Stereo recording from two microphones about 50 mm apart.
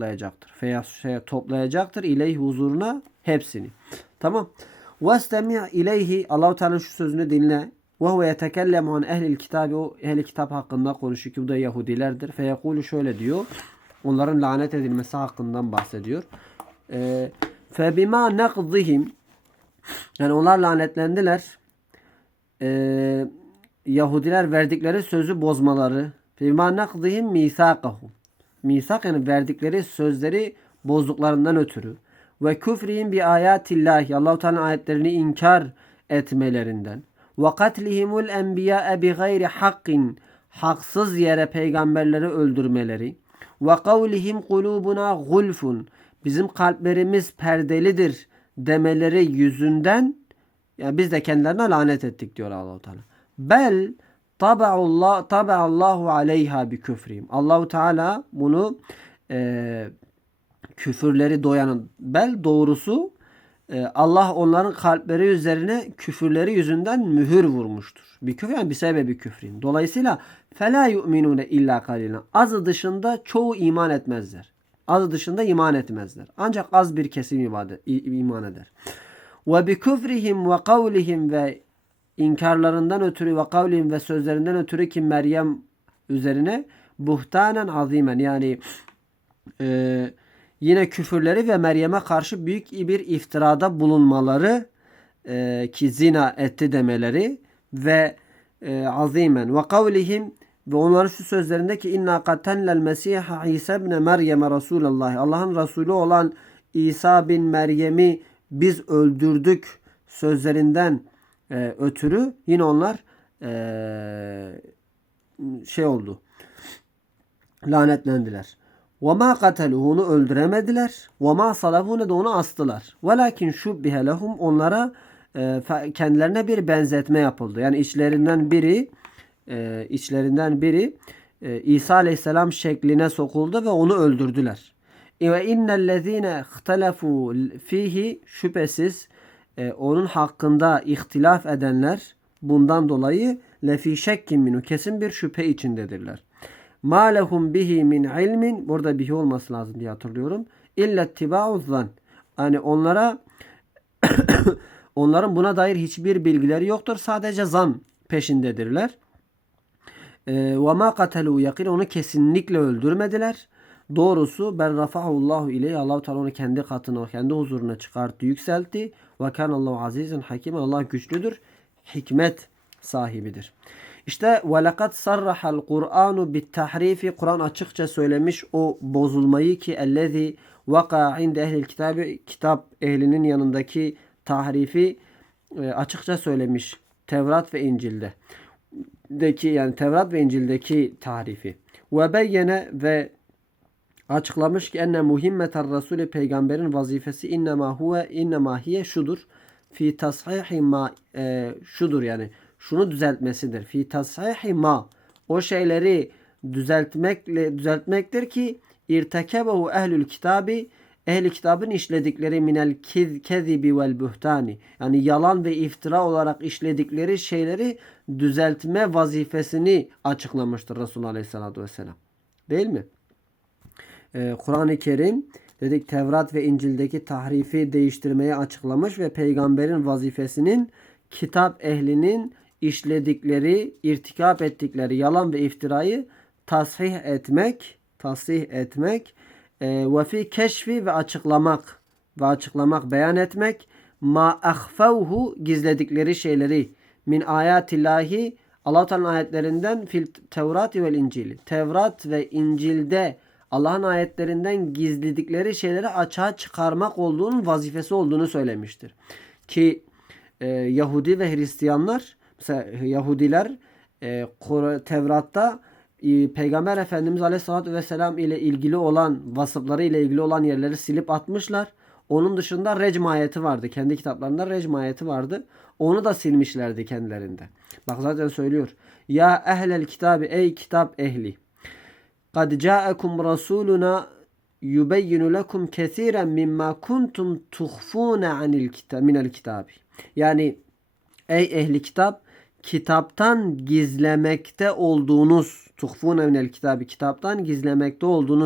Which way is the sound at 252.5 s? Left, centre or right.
Right.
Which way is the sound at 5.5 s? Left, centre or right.
Right.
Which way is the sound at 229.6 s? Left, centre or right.
Right.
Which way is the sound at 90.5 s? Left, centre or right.
Right.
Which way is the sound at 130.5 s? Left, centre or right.
Right.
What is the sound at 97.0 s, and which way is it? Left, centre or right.
Speech, centre.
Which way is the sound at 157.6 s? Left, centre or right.
Centre.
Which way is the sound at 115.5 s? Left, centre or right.
Right.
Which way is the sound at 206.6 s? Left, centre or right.
Right.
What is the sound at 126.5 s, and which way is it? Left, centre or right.
Speech, right.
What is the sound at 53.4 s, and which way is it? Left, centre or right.
Speech, centre.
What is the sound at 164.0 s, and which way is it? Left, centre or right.
Speech, right.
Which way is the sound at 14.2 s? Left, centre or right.
Centre.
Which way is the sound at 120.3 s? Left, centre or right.
Right.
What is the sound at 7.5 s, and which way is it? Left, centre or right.
Speech, right.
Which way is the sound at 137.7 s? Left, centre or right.
Right.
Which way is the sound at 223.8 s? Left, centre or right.
Right.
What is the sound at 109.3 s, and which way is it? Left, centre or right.
A woman's voice, right.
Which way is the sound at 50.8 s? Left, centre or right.
Centre.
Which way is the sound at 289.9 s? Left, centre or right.
Right.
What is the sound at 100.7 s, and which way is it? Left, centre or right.
A woman's voice, right.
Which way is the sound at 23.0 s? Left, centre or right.
Right.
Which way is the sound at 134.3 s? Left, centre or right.
Centre.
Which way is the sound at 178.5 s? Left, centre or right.
Right.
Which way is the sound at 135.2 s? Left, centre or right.
Right.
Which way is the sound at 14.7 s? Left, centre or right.
Centre.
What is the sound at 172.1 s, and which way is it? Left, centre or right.
Speech, right.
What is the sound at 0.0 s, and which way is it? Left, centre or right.
Speech, right.